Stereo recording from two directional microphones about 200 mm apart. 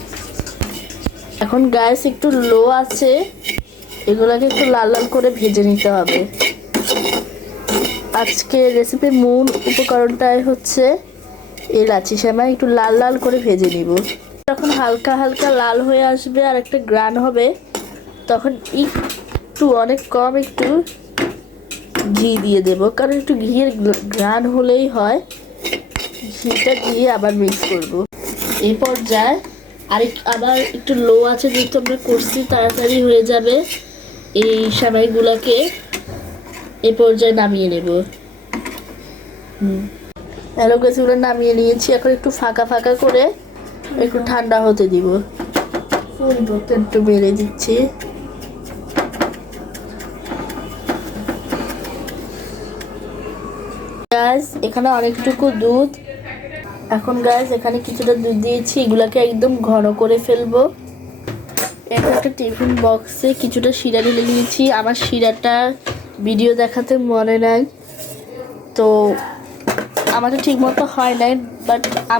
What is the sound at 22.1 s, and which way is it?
Speech, 15° left (ahead or behind).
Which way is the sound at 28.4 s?
20° right (ahead or behind).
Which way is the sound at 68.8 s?
5° right (ahead or behind).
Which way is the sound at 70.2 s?
5° left (ahead or behind).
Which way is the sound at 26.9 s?
15° left (ahead or behind).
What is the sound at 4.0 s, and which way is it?
A woman's voice, 15° left (ahead or behind).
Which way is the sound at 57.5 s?
15° right (ahead or behind).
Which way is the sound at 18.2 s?
15° left (ahead or behind).